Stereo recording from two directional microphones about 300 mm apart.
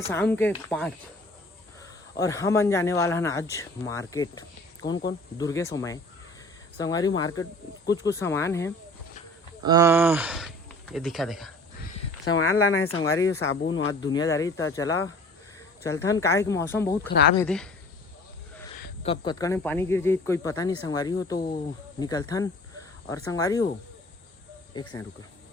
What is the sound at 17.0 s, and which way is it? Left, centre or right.
Speech, left.